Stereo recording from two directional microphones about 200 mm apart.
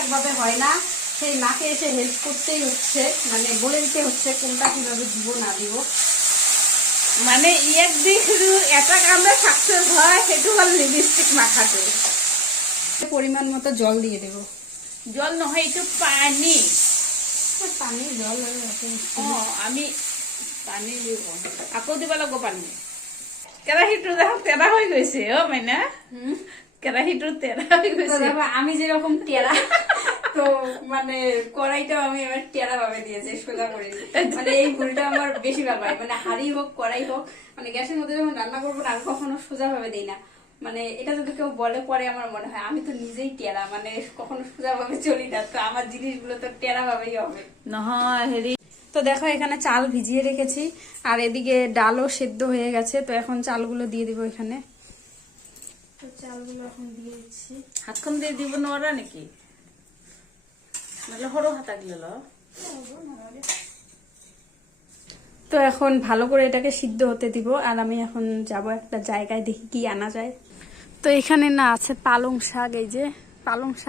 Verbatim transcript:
ভাবে হয় না, সেই মাকে এসে হেল্প করতেই হচ্ছে, মানে বলে দিতে হচ্ছে কোনটা কিভাবে দিব না দিব। মানে একদিক এটা কামে সাকসেস হয় সেটু হল লিপস্টিক মাখাতে। পরিমাণ মতো জল দিয়ে দেব। জল নহয়, একটু পানি। পানি জল আমি পানি দিব, আকৌ দিব লাগিব পানী। কেৰাহীটো দেখোন তেৰা হৈ গৈছে অ মাইনা, কেৰাহীটো তেৰা হৈ গৈছে। আমি যেরকম তেরা তো মানে কড়াইটাও আমি এবার টেরা ভাবে দিয়েছি, সোজা করে। মানে এই ভুলটা আমার বেশি ভালো হয়, মানে হাড়ি হোক কড়াই হোক, মানে গ্যাসের মধ্যে যখন রান্না করবো না আমি কখনো সোজা ভাবে দিই না। মানে এটা যদি কেউ বলে পরে আমার মনে হয় আমি তো নিজেই টেরা, মানে কখনো সোজা ভাবে চলি না, তো আমার জিনিসগুলো তো টেরা ভাবেই হবে। নহয় হেরি তো দেখো এখানে চাল ভিজিয়ে রেখেছি, আর এদিকে ডালও সেদ্ধ হয়ে গেছে। তো এখন চালগুলো দিয়ে দিব এখানে। তো চালগুলো এখন দিয়ে দিচ্ছি। হাতখন দিয়ে দিব নোরা নাকি? তো এখন ভালো করে এটাকে সিদ্ধ হতে দিব, আর আমি এখন যাব একটা জায়গায়, দেখি কি আনা যায়। তো এখানে না আছে পালং শাক, এই যে পালং শাক।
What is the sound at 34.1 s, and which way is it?
A woman's voice, 5° right (ahead or behind).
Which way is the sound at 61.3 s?
10° right (ahead or behind).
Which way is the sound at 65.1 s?
20° right (ahead or behind).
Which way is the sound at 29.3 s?
Centre (ahead or behind).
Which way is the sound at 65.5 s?
10° right (ahead or behind).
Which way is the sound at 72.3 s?
10° left (ahead or behind).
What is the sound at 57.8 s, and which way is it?
A woman's voice, 5° right (ahead or behind).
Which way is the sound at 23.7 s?
5° right (ahead or behind).